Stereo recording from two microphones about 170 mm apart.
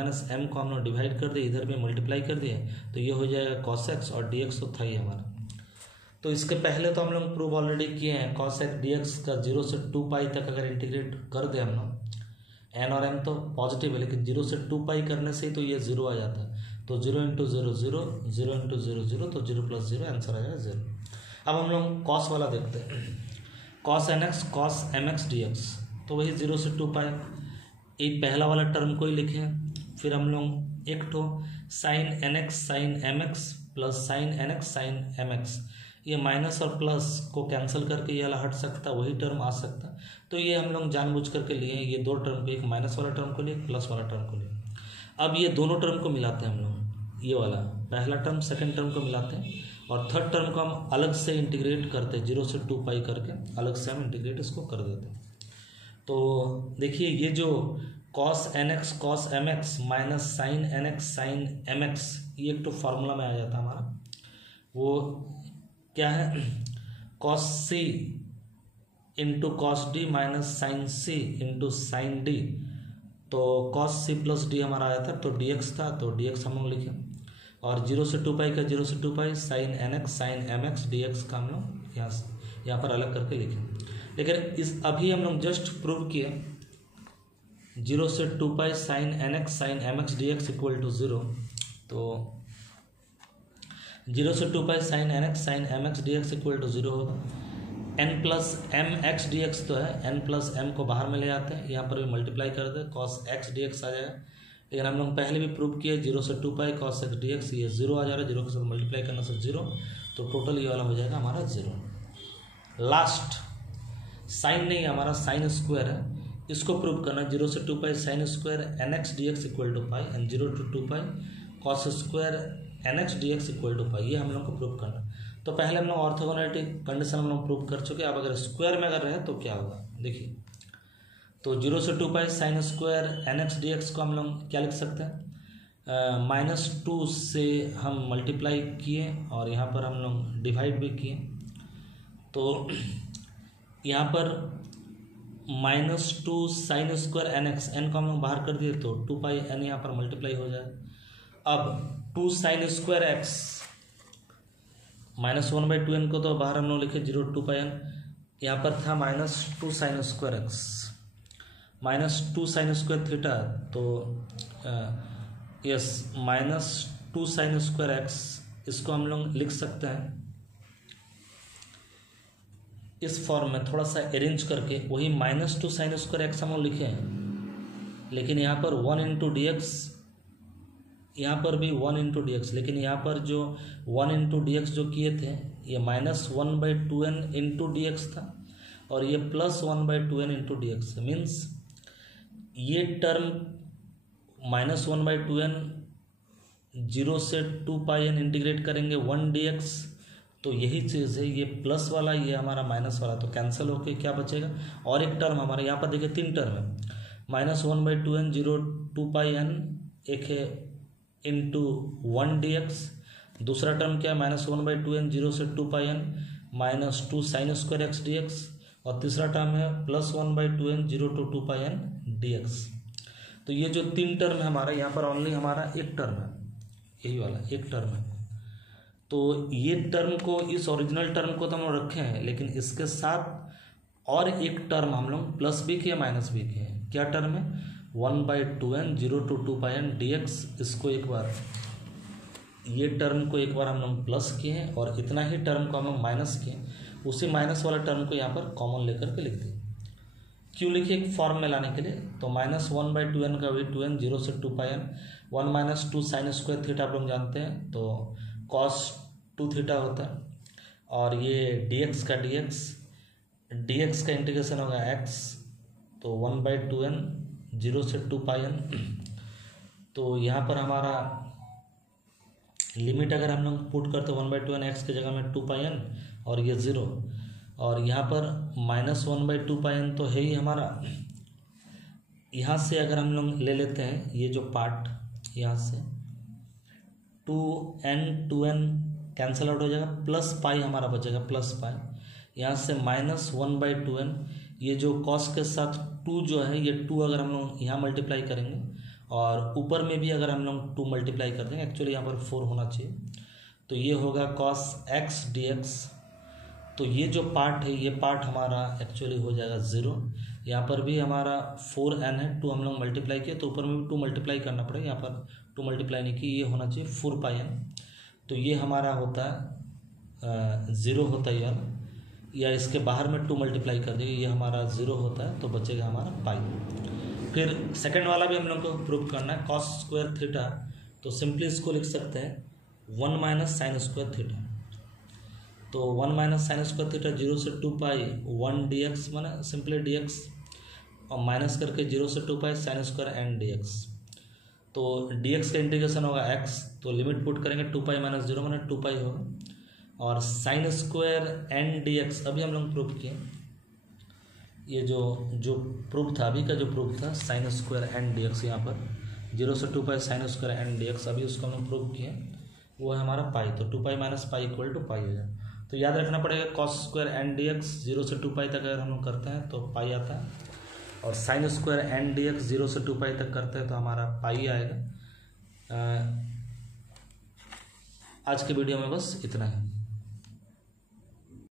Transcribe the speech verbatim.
Minus M को हम लोग डिवाइड कर दिए, इधर में मल्टीप्लाई कर दिए, तो ये हो जाएगा कॉस एक्स और डी एक्स तो था ही हमारा। तो इसके पहले तो हम लोग प्रूव ऑलरेडी किए हैं, कॉस एक्स डी एक्स का जीरो से टू पाई तक अगर इंटीग्रेट कर दे हम लोग, एन और एम तो पॉजिटिव है लेकिन जीरो से टू पाई करने से ही तो ये जीरो आ जाता है, तो zero into zero zero, zero into zero zero, तो जीरो प्लस जीरो आंसर आ जाएगा जीरो। अब हम लोग कॉस वाला देखते हैं, cos N x cos M x D x, तो वही जीरो से टू पाई, एक पहला वाला टर्म को ही लिखें, फिर हम लोग एक ठो sign N x sign M x plus sign N x sign M x, ये माइनस और प्लस को कैंसिल करके ये वाला हट सकता, वही टर्म आ सकता, तो ये हम लोग जानबूझ करके लिए ये दो टर्म को, एक माइनस वाला टर्म को लिए, प्लस वाला टर्म को लिए। अब ये दोनों टर्म को मिलाते हैं हम लोग, ये वाला पहला टर्म सेकंड टर्म को मिलाते हैं और थर्ड टर्म को हम अलग से इंटीग्रेट करते हैं, जीरो से टू पाई करके अलग से हम इंटीग्रेट इसको कर देते हैं। तो देखिए ये जो cos N x cos M x minus sign N x sign M x, ये एक तो फार्मूला में आ जाता है हमारा, वो क्या है, कॉस सी into cos D minus sign सी इंटू साइन डी, तो कॉस सी प्लस डी हमारा आया था, तो डी एक्स था, तो डी एक्स हम लोग लिखे, और जीरो से टू पाई का जीरो से to pi sine N x sign M x D x का हम लोग यहाँ से यहाँ पर अलग करके लिखें। लेकिन इस अभी हम लोग जस्ट प्रूव किए जीरो से to pi sine N x sign M x D x equal to zero, तो जीरो से to pi sine N x sign M x D x equal to zero होगा। N plus M x D x तो है, N plus M को बाहर में ले आते हैं, यहाँ पर भी मल्टीप्लाई कर दे, कॉस एक्स डी एक्स आ जाएगा। लेकिन हम लोग पहले भी प्रूव किए जीरो से to pi cos x D x, ये जीरो आ जा रहा है, जीरो के साथ मल्टीप्लाई करने से जीरो, तो टोटल ये वाला हो जाएगा हमारा जीरो। लास्ट साइन नहीं, हमारा साइन स्क्वायर है, इसको प्रूव करना, जीरो से to pi sine square N x D x equal to pi and zero to to pi cos square N x D x equal to पाई, ये हम लोग को प्रूव करना। तो पहले हम लोग ऑर्थोगोनैलिटी कंडीशन हम लोग प्रूव कर चुके, अब अगर स्क्वायर में अगर रहे तो क्या होगा देखिए, तो जीरो से to pi sine square N x D x को हम लोग क्या लिख सकते हैं, माइनस टू से हम मल्टीप्लाई किए और यहाँ पर हम लोग डिवाइड भी किए, तो यहाँ पर minus two sine square N x, N को हम लोग बाहर कर दिए तो टू पाई एन यहाँ पर मल्टीप्लाई हो जाए। अब to sine square x minus one by two N को तो बाहर हम लोग लिखे जीरो टू पाई एन, यहाँ पर था minus two sine square x minus two sine square theta, तो yes minus two sine square x, इसको हम लोग लिख सकते हैं इस फॉर्म में थोड़ा सा अरेंज करके, वही minus two sine square x हम लोग लिखे हैं, लेकिन यहाँ पर वन इंटू डी एक्स, यहाँ पर भी वन इंटू डी एक्स, लेकिन यहाँ पर जो वन इंटू डी एक्स जो किए थे ये minus one by two N into D x था और ये plus one by two N into D x, means ये term minus one by two N, zero से टू पाई एन इंटीग्रेट करेंगे वन डी एक्स, तो यही चीज़ है, ये प्लस वाला ये हमारा माइनस वाला, तो कैंसिल होके क्या बचेगा, और एक टर्म हमारे यहाँ पर देखिए तीन टर्म है, minus one by two N zero to pi N एक है इंटू वन डी एक्स, दूसरा टर्म क्या है minus one by two N zero से to pi N minus two sine square x D x, और तीसरा term है plus one by two N zero to to pi N D x. तो ये जो तीन टर्म है हमारा, यहाँ पर ओनली हमारा एक टर्म है, यही वाला एक टर्म है, तो ये टर्म को, इस ओरिजिनल टर्म को तो हम रखे हैं, लेकिन इसके साथ और एक टर्म हम लोग प्लस भी किया माइनस भी किए। क्या टर्म है, one by two N zero to to pi N D x, इसको एक बार, ये टर्म को एक बार हम लोग प्लस किए हैं और इतना ही टर्म को हम लोग माइनस किए, उसी माइनस वाला टर्म को यहाँ पर कॉमन लेकर के लिख दिए। क्यों लिखिए, एक फॉर्म में लाने के लिए, तो minus one by two N का वही टू एन जीरो से to pi N, one minus two sine square theta आप लोग जानते हैं, तो कॉस टू थीटा होता है, और ये डी एक्स का डी एक्स, डी एक्स का इंटीग्रेशन होगा एक्स, तो one by two N zero से टू पाई एन, तो यहाँ पर हमारा लिमिट अगर हम लोग पुट करते one by two N x की जगह में टू पाई एन और ये ज़ीरो, और यहाँ पर minus one by two pi N तो है ही हमारा, यहाँ से अगर हम लोग ले लेते हैं ये जो पार्ट, यहाँ से to N to N cancel out हो जाएगा, प्लस पाई हमारा बचेगा, प्लस पाई, यहाँ से minus one by two N, ये जो कॉस के साथ टू जो है, ये टू अगर हम लोग यहाँ मल्टीप्लाई करेंगे और ऊपर में भी अगर हम लोग टू मल्टीप्लाई कर देंगे, एक्चुअली यहाँ पर फोर होना चाहिए, तो ये होगा कॉस एक्स डी एक्स, तो ये जो पार्ट है ये पार्ट हमारा एक्चुअली हो जाएगा ज़ीरो, यहाँ पर भी हमारा फोर एन है, टू हम लोग मल्टीप्लाई किए तो ऊपर में भी टू मल्टीप्लाई करना पड़ेगा, यहाँ पर टू मल्टीप्लाई नहीं की, ये होना चाहिए फोर पाई एन, तो ये हमारा होता है ज़ीरो होता है यार, या इसके बाहर में टू मल्टीप्लाई कर देंगे, ये हमारा ज़ीरो होता है, तो बचेगा हमारा पाई। फिर सेकंड वाला भी हम लोग को प्रूव करना है, कॉस स्क्वायर थीटा, तो सिंपली इसको लिख सकते हैं one minus sine square theta, तो one minus sine square theta zero से to pi one D x, माना सिंपली डी एक्स, और माइनस करके जीरो से to pi sine square N D x, तो डी एक्स का इंटीग्रेशन होगा x, तो लिमिट पुट करेंगे टू पाई माइनस जीरो माना टू पाई होगा, और sine square N D x अभी हम लोग प्रूव किए, ये जो जो प्रूफ था अभी का जो प्रूफ था sine square N D x, यहाँ पर जीरो से to pi sine square N D x, अभी उसको हम लोग प्रूव किए, वो है हमारा पाई, तो to pi minus pi equal to पाई हो जाए, तो याद रखना पड़ेगा cos square N D x zero से टू पाई तक अगर हम लोग करते हैं तो पाई आता है, और sine square N D x zero से टू पाई तक करते हैं तो हमारा पाई आएगा। आज के वीडियो में बस इतना ही।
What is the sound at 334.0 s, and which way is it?
A man's voice, 40° right (ahead or behind).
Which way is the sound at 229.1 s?
30° right (ahead or behind).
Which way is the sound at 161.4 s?
30° right (ahead or behind).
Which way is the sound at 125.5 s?
35° right (ahead or behind).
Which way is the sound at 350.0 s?
35° right (ahead or behind).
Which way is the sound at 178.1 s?
35° right (ahead or behind).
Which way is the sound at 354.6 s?
35° right (ahead or behind).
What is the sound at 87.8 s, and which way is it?
A man's voice, 30° right (ahead or behind).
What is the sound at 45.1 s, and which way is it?
A man's voice, 35° right (ahead or behind).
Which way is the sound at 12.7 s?
30° right (ahead or behind).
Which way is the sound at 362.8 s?
35° right (ahead or behind).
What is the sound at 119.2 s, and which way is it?
Mantra, 35° right (ahead or behind).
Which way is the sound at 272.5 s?
40° right (ahead or behind).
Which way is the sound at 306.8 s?
40° right (ahead or behind).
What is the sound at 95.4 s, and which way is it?
A man's voice, 35° right (ahead or behind).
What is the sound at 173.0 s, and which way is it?
A man's voice, 25° right (ahead or behind).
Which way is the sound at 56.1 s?
40° right (ahead or behind).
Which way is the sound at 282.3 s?
40° right (ahead or behind).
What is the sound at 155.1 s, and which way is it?
A man's voice, 30° right (ahead or behind).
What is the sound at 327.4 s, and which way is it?
A man's voice, 30° right (ahead or behind).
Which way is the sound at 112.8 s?
25° right (ahead or behind).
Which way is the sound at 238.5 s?
25° right (ahead or behind).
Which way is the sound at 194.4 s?
35° right (ahead or behind).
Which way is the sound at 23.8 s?
30° right (ahead or behind).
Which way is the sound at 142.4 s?
35° right (ahead or behind).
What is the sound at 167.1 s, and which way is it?
A man's voice, 30° right (ahead or behind).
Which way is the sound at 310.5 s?
35° right (ahead or behind).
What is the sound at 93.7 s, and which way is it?
Speech, 40° right (ahead or behind).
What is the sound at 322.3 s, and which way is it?
A man's voice, 35° right (ahead or behind).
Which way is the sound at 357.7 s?
20° right (ahead or behind).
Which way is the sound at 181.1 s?
40° right (ahead or behind).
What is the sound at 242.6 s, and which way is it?
A man's voice, 25° right (ahead or behind).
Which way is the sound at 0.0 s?
35° right (ahead or behind).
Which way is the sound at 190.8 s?
35° right (ahead or behind).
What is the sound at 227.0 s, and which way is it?
A man's voice, 30° right (ahead or behind).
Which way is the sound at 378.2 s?
30° right (ahead or behind).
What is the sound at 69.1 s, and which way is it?
Speech, 35° right (ahead or behind).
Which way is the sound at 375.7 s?
25° right (ahead or behind).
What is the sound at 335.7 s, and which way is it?
A man's voice, 40° right (ahead or behind).